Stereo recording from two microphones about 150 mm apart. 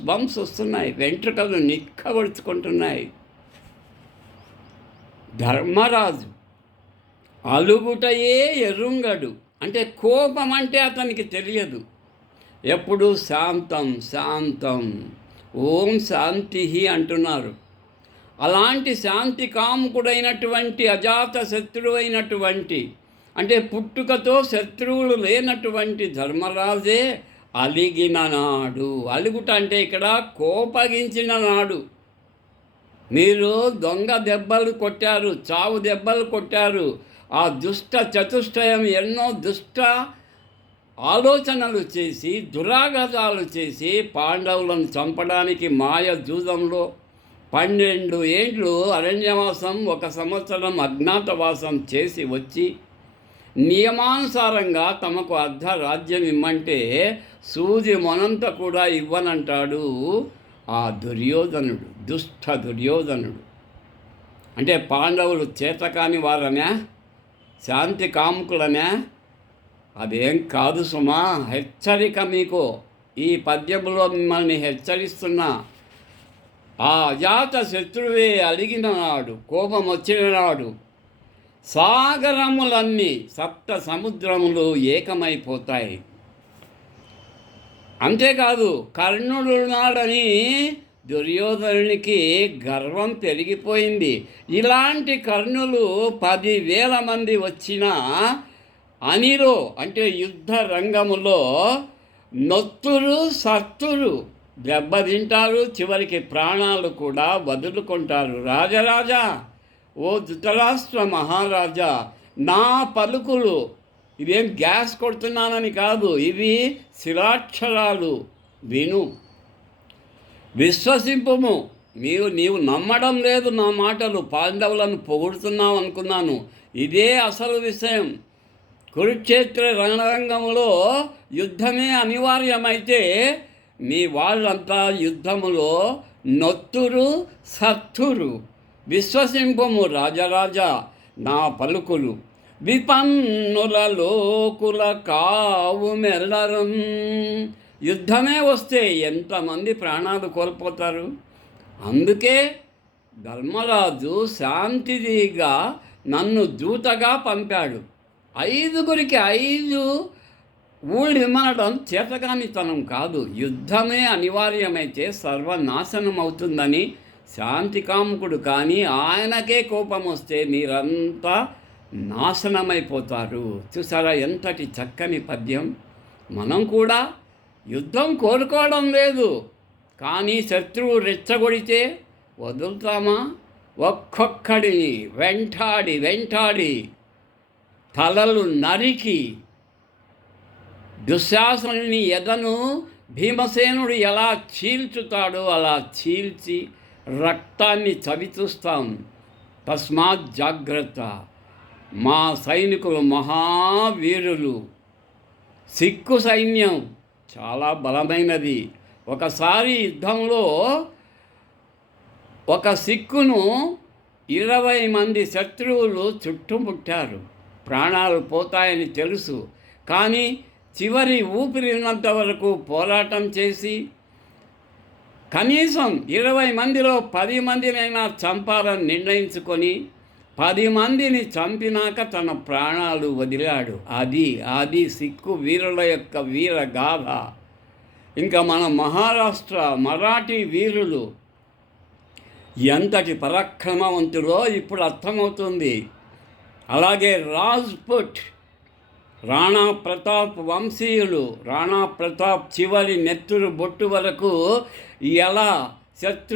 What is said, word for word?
Bumps వస్తున్నాయి, వెంట్రుకలు నిక్కబడుచుకుంటున్నాయి. ధర్మరాజు అలుగుటయే ఎరుంగడు, అంటే కోపం అంటే అతనికి తెలియదు. ఎప్పుడు శాంతం శాంతం ఓం శాంతి అంటున్నారు. అలాంటి శాంతి కాముకుడైనటువంటి అజాత శత్రువు అయినటువంటి, అంటే పుట్టుకతో శత్రువులు లేనటువంటి ధర్మరాజే అలిగిన నాడు. అలుగుట అంటే ఇక్కడ కోపగించిన నాడు. మీరు దొంగ దెబ్బలు కొట్టారు, చావు దెబ్బలు కొట్టారు. ఆ దుష్ట చతుష్టయం ఎన్నో దుష్ట ఆలోచనలు చేసి, దురాఘాతాలు చేసి పాండవులను చంపడానికి మాయ జూదంలో పన్నెండు ఏండ్లు అరణ్యవాసం, ఒక సంవత్సరం అజ్ఞాతవాసం చేసి వచ్చి నియమానుసారంగా తమకు అర్ధ రాజ్యం ఇమ్మంటే సూది మొనంత కూడా ఇవ్వనంటాడు ఆ దుర్యోధనుడు, దుష్ట దుర్యోధనుడు. అంటే పాండవులు చేతకాని వారనే, శాంతి కాముకులనే? అదేం కాదు సుమా. హెచ్చరిక మీకు ఈ పద్యములో మిమ్మల్ని హెచ్చరిస్తున్నా. ఆ అజాత శత్రువే అలిగిన నాడు, కోపం వచ్చిన నాడు సాగరములన్నీ, సప్త సముద్రములు ఏకమైపోతాయి. అంతేకాదు కర్ణుడున్నాడని దుర్యోధనునికి గర్వం పెరిగిపోయింది. ఇలాంటి కర్ణులు పదివేల మంది వచ్చిన అనిలో, అంటే యుద్ధ రంగములో నొత్తురు సత్తురు దెబ్బతింటారు, చివరికి ప్రాణాలు కూడా వదులుకుంటారు. రాజరాజా, ఓ ధృతరాష్ట్ర మహారాజా, నా పలుకులు ఇవేం గ్యాస్ కొడుతున్నానని కాదు, ఇవి శిలాక్షరాలు, విను, విశ్వసింపుము. నీవు నీవు నమ్మడం లేదు నా మాటలు, పాండవులను పొగుడుతున్నావు అనుకున్నాను. ఇదే అసలు విషయం. కురుక్షేత్ర రణరంగంలో యుద్ధమే అనివార్యమైతే మీ వాళ్ళంతా యుద్ధములో నొత్తురు సత్తురు. విశ్వసింపము రాజరాజా నా పలుకులు. విపన్నుల లోకుల కావు మెల్లరం. యుద్ధమే వస్తే ఎంతమంది ప్రాణాలు కోల్పోతారు. అందుకే ధర్మరాజు శాంతిగా నన్ను దూతగా పంపాడు. ఐదుగురికి ఐదు ఊళ్ళు ఇమ్మనడం చేతకానితనం కాదు. యుద్ధమే అనివార్యమైతే సర్వనాశనం అవుతుందని శాంతి కాముకుడు, కానీ ఆయనకే కోపం వస్తే మీరంతా నాశనమైపోతారు. చూసారా ఎంతటి చక్కని పద్యం. మనం కూడా యుద్ధం కోరుకోవడం లేదు, కానీ శత్రువు రెచ్చగొడితే వదులుతామా? ఒక్కొక్కడిని వెంటాడి వెంటాడి తలలు నరికి, దుశ్శాసనుని ఎదను భీమసేనుడు ఎలా చీల్చుతాడో అలా చీల్చి రక్తాన్ని చవిచూస్తాం. తస్మాత్ జాగ్రత్త. మా సైనికులు మహావీరులు. సిక్కు సైన్యం చాలా బలమైనది. ఒకసారి యుద్ధంలో ఒక సిక్కును ఇరవై మంది శత్రువులు చుట్టుముట్టారు. ప్రాణాలు పోతాయని తెలుసు, కానీ చివరి ఊపిరి ఉన్నంత వరకు పోరాటం చేసి కనీసం ఇరవై మందిలో పది మందినైనా చంపాలని నిర్ణయించుకొని పది మందిని చంపినాక తన ప్రాణాలు వదిలాడు. అది అది సిక్కు వీరుల యొక్క వీర గాథ. ఇంకా మన మహారాష్ట్ర మరాఠీ వీరులు ఎంతటి పరాక్రమవంతులో ఇప్పుడు అర్థమవుతుంది. అలాగే రాజ్పుట్, రాణా ప్రతాప్ వంశీయులు, రాణా ప్రతాప్ చివరి నెత్తురు బొట్టు వరకు ఎలా శత్రు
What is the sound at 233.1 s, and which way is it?
Speech, 15° left (ahead or behind).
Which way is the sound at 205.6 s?
15° left (ahead or behind).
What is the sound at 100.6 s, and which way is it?
Speech, 15° left (ahead or behind).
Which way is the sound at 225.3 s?
15° left (ahead or behind).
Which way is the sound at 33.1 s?
20° left (ahead or behind).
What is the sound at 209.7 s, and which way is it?
A man's voice, 15° left (ahead or behind).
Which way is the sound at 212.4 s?
15° left (ahead or behind).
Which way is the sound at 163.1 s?
15° left (ahead or behind).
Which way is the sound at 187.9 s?
15° left (ahead or behind).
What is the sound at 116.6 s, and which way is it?
Speech, 15° left (ahead or behind).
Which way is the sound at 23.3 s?
20° left (ahead or behind).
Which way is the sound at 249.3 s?
15° left (ahead or behind).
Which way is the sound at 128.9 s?
10° left (ahead or behind).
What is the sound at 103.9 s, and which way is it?
Speech, 20° left (ahead or behind).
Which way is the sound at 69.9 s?
20° left (ahead or behind).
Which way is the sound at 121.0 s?
10° left (ahead or behind).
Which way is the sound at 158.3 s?
15° left (ahead or behind).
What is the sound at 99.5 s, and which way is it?
Speech, 90° left.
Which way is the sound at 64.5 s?
20° left (ahead or behind).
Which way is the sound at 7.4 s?
20° left (ahead or behind).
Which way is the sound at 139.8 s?
15° left (ahead or behind).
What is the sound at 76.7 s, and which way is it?
A man's voice, 20° left (ahead or behind).